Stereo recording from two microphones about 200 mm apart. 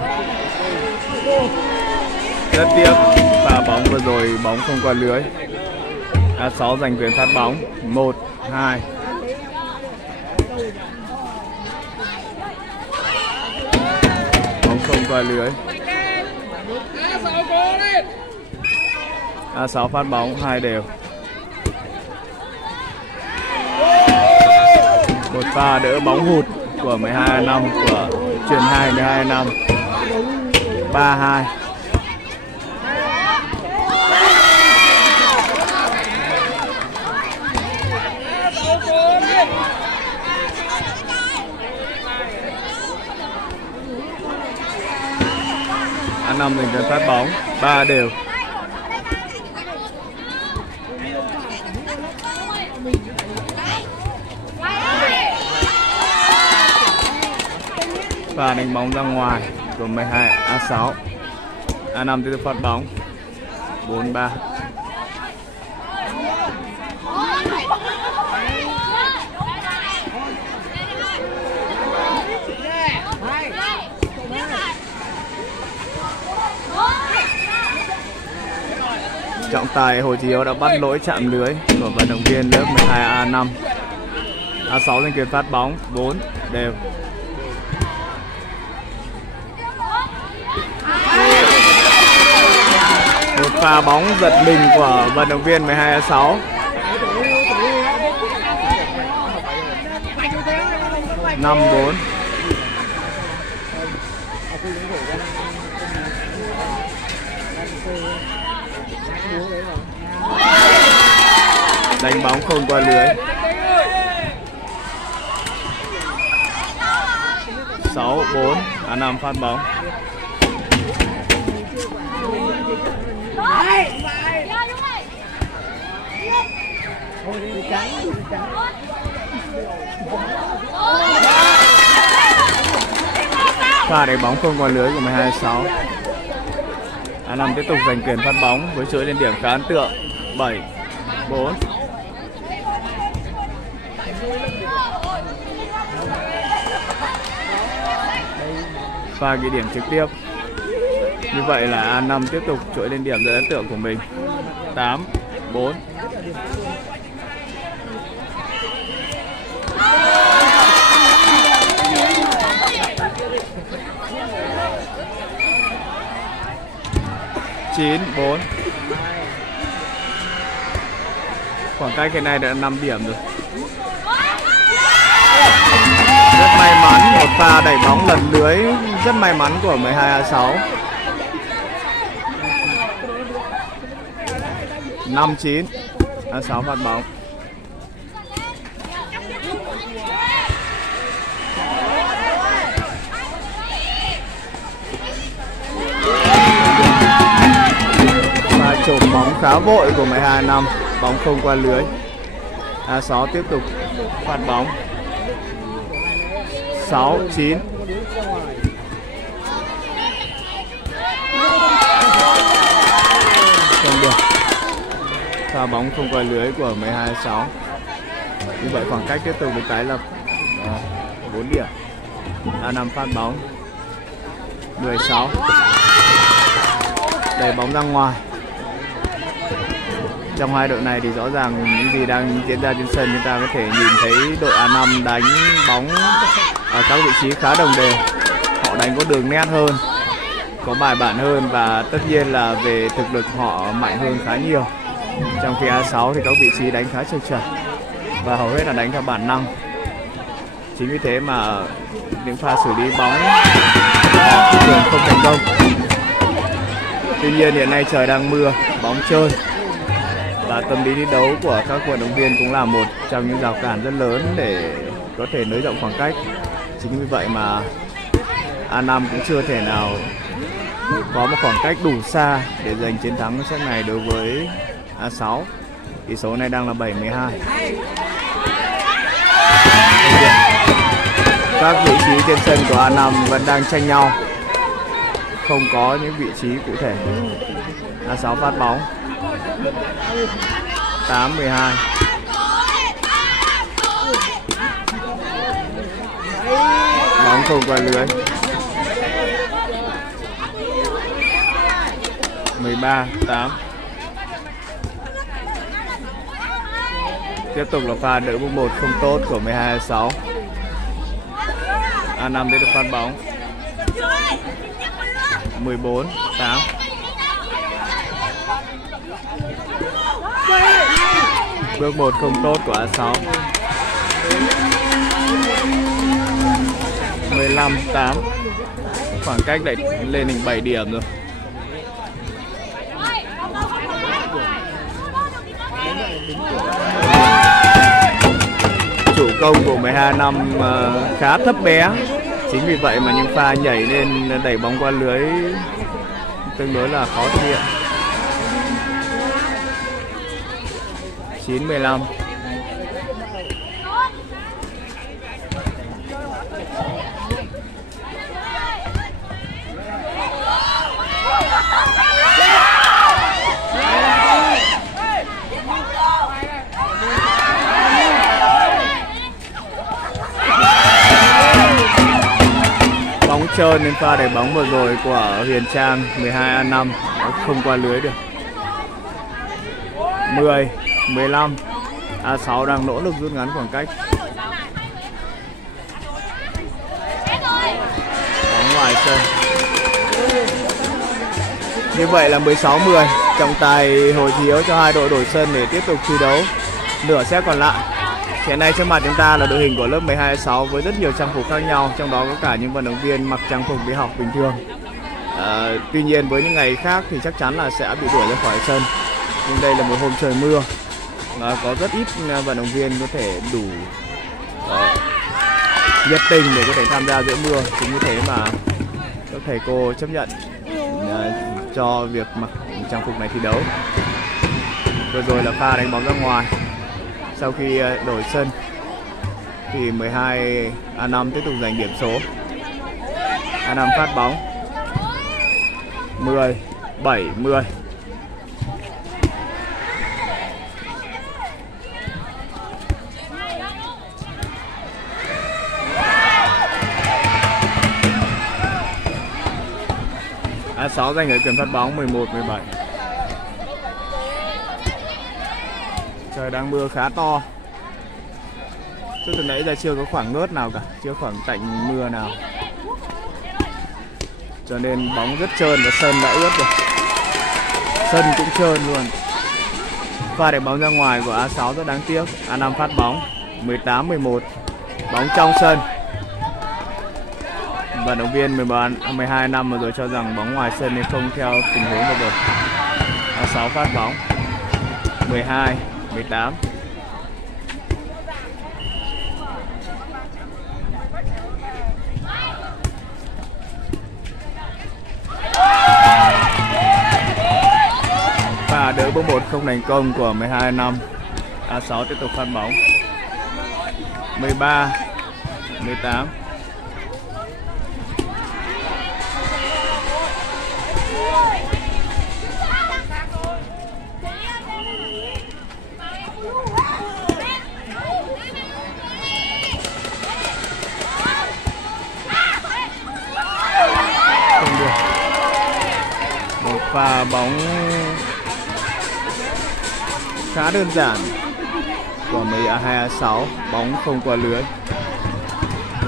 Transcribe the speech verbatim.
Rất tiếc pha bóng vừa rồi bóng không qua lưới. A sáu giành quyền phát bóng. Một, hai. Bóng không qua lưới. A sáu phát bóng hai đều. Một pha đỡ bóng hụt của mười hai A năm của chuyền hai mười hai A năm. ba hai. A năm giành quyền phát bóng ba đều. Và đánh bóng ra ngoài của mười hai A sáu. A năm tiếp tục phát bóng. bốn ba. Trọng tài Hồ Chí Hiếu đã bắt lỗi chạm lưới của vận động viên lớp mười hai A năm. A sáu giành quyền phát bóng bốn đều. Một pha bóng giật mình của vận động viên mười hai A sáu. năm bốn. Đánh bóng không qua lưới. sáu bốn. A năm phát bóng. Pha đánh bóng không qua lưới của mười hai A sáu. A năm tiếp tục giành quyền phát bóng với chuỗi lên điểm khá ấn tượng. bảy bốn. Pha ghi điểm trực tiếp. Như vậy là A năm tiếp tục chuỗi lên điểm rất ấn tượng của mình. tám bốn. chín bốn. Khoảng cách hiện nay đã năm điểm rồi. Rất may mắn một pha đẩy bóng lật lưới rất may mắn của mười hai A sáu. năm chín. A sáu phát bóng. Pha chộp bóng khá vội của mười hai A năm, bóng không qua lưới. A sáu tiếp tục phát bóng. sáu chín. Không được. Pha bóng không qua lưới của mười hai A sáu. Như vậy khoảng cách tiếp tục được tái lập bốn điểm. A năm phát bóng. mười sáu. Đẩy bóng ra ngoài. Trong hai đội này thì rõ ràng những gì đang diễn ra trên sân chúng ta có thể nhìn thấy đội A năm đánh bóng ở các vị trí khá đồng đều. Họ đánh có đường nét hơn, có bài bản hơn và tất nhiên là về thực lực họ mạnh hơn khá nhiều. Trong khi A sáu thì các vị trí đánh khá chệch chật và hầu hết là đánh theo bản năng. Chính vì thế mà những pha xử lý bóng thường không thành công. Tuy nhiên hiện nay trời đang mưa, bóng trơn và tâm lý thi đấu của các vận động viên cũng là một trong những rào cản rất lớn để có thể nới rộng khoảng cách. Chính vì vậy mà A năm cũng chưa thể nào có một khoảng cách đủ xa để giành chiến thắng set này đối với A sáu. Tỷ số này đang là bảy mươi hai. Các vị trí trên sân của a năm vẫn đang tranh nhau, không có những vị trí cụ thể. a sáu phát bóng. tám mười hai. Bóng không qua lưới. mười ba tám. Tiếp tục là pha đỡ bóng một không tốt của mười hai a sáu. a năm tiếp tục phát bóng. mười bốn tám. Bước một không tốt của a sáu. mười lăm tám. Khoảng cách lại lên đến bảy điểm rồi. Chủ công của mười hai a năm khá thấp bé, chính vì vậy mà những pha nhảy lên đẩy bóng qua lưới tương đối là khó thực hiện. chín mười lăm. Bóng trơn nên pha đẩy bóng vừa rồi của Huyền Trang mười hai a năm không qua lưới được. mười mười lăm. a sáu đang nỗ lực rút ngắn khoảng cách. Bóng ngoài sân. Như vậy là mười sáu mười. Trọng tài hồi thiếu cho hai đội đổi sân để tiếp tục thi đấu nửa set còn lại. Hiện nay trước mặt chúng ta là đội hình của lớp mười hai a sáu với rất nhiều trang phục khác nhau, trong đó có cả những vận động viên mặc trang phục đi học bình thường. À, tuy nhiên với những ngày khác thì chắc chắn là sẽ bị đuổi ra khỏi sân. Nhưng đây là một hôm trời mưa, à, có rất ít vận động viên có thể đủ uh, nhiệt tình để có thể tham gia giữa mưa. Chính vì thế mà các thầy cô chấp nhận uh, cho việc mặc trang phục này thi đấu. Vừa rồi là pha đánh bóng ra ngoài. Sau khi đổi sân thì mười hai a năm tiếp tục giành điểm số. a năm phát bóng. mười bảy mười. a sáu giành ở quyền phát bóng. mười một mười bảy. Trời đang mưa khá to. Từ từ nãy giờ chưa có khoảng ngớt nào cả, chưa khoảng tạnh mưa nào, cho nên bóng rất trơn và sân đã ướt rồi. Sân cũng trơn luôn. Pha để bóng ra ngoài của a sáu rất đáng tiếc. a năm phát bóng. mười tám mười một. Bóng trong sân. Vận động viên mười hai năm mà rồi cho rằng bóng ngoài sân nên không theo tình huống vừa rồi. a sáu phát bóng. mười hai mười tám. Và đỡ bóng một không thành công của mười hai năm. a sáu tiếp tục phát bóng. mười ba mười tám. Và bóng khá đơn giản của mười hai a sáu, bóng không qua lưới.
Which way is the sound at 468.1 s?
10° right (ahead or behind).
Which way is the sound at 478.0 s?
10° right (ahead or behind).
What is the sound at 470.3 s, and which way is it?
Speech, 15° right (ahead or behind).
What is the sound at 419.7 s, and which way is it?
A man's voice, 15° right (ahead or behind).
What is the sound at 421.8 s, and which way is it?
Speech, 20° right (ahead or behind).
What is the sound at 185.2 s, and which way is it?
Speech, 15° right (ahead or behind).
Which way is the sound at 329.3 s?
5° right (ahead or behind).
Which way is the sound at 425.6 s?
10° right (ahead or behind).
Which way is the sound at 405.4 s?
15° right (ahead or behind).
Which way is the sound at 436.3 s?
15° right (ahead or behind).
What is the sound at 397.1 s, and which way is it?
Speech, 15° right (ahead or behind).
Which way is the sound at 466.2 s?
Centre (ahead or behind).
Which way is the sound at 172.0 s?
10° right (ahead or behind).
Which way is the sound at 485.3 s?
5° right (ahead or behind).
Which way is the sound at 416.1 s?
10° right (ahead or behind).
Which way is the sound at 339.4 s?
10° right (ahead or behind).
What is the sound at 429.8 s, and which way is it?
A man's voice, 15° right (ahead or behind).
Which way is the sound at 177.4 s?
10° right (ahead or behind).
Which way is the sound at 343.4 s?
10° right (ahead or behind).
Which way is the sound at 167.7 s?
5° right (ahead or behind).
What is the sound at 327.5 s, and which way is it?
Speech, 10° right (ahead or behind).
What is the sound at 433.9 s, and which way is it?
A man's voice, 10° right (ahead or behind).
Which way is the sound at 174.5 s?
30° left (ahead or behind).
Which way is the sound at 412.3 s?
15° right (ahead or behind).